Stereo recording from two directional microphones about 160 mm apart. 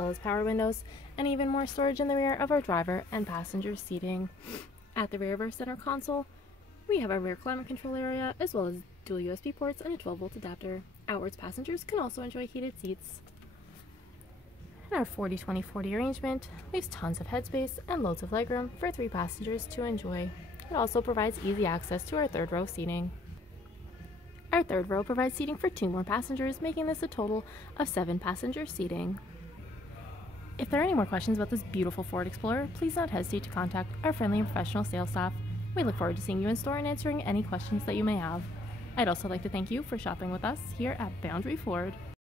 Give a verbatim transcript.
well as power windows, and even more storage in the rear of our driver and passenger seating. At the rear of our center console, we have our rear climate control area, as well as dual U S B ports and a twelve volt adapter. Outwards passengers can also enjoy heated seats. In our forty twenty forty arrangement leaves tons of headspace and loads of legroom for three passengers to enjoy. It also provides easy access to our third row seating. Our third row provides seating for two more passengers, making this a total of seven passenger seating. If there are any more questions about this beautiful Ford Explorer, please don't hesitate to contact our friendly and professional sales staff. We look forward to seeing you in store and answering any questions that you may have. I'd also like to thank you for shopping with us here at Boundary Ford.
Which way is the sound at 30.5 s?
5° left (ahead or behind).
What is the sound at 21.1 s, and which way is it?
A woman's voice, 20° left (ahead or behind).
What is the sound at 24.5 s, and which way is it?
Speech, 10° left (ahead or behind).